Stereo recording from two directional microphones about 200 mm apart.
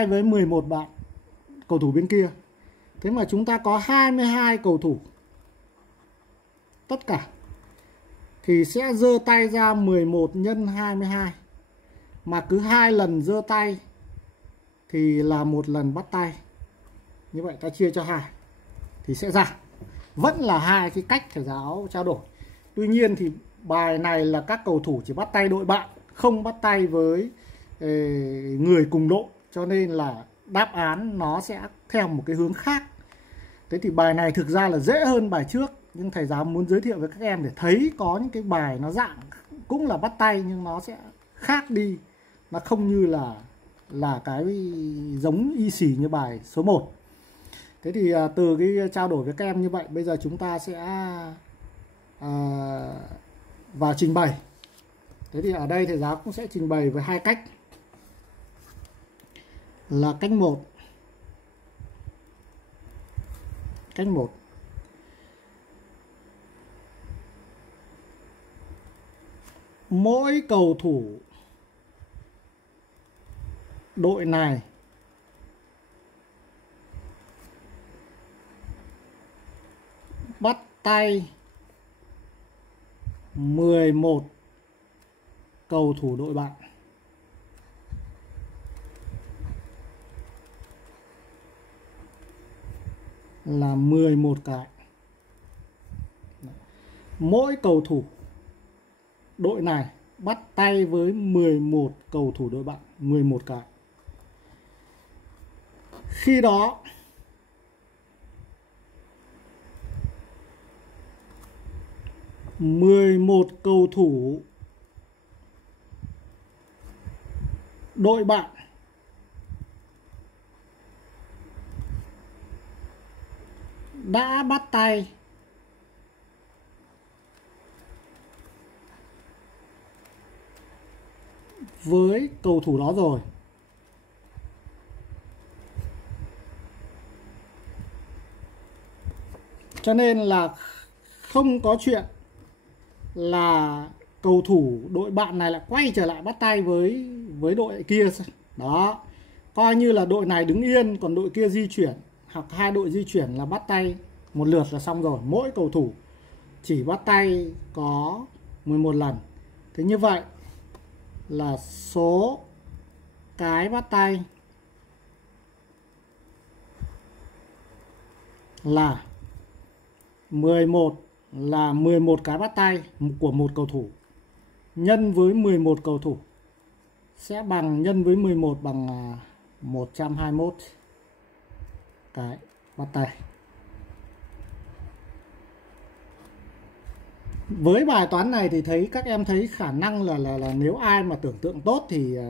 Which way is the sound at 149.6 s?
30° left (ahead or behind).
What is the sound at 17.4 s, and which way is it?
Speech, 20° left (ahead or behind).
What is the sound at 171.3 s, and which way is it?
Speech, 30° left (ahead or behind).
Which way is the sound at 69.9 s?
30° left (ahead or behind).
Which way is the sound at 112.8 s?
30° left (ahead or behind).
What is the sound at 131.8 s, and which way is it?
Speech, 30° left (ahead or behind).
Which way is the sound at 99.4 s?
30° left (ahead or behind).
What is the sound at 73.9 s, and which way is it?
Speech, 30° left (ahead or behind).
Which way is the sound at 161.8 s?
35° left (ahead or behind).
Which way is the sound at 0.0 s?
20° left (ahead or behind).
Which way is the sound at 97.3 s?
30° left (ahead or behind).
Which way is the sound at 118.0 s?
30° left (ahead or behind).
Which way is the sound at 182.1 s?
30° left (ahead or behind).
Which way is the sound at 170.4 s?
30° left (ahead or behind).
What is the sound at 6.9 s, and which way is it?
Speech, 20° left (ahead or behind).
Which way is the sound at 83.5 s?
25° left (ahead or behind).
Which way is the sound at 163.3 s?
35° left (ahead or behind).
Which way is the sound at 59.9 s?
35° left (ahead or behind).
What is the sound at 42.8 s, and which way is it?
Speech, 15° left (ahead or behind).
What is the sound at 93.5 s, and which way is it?
Speech, 25° left (ahead or behind).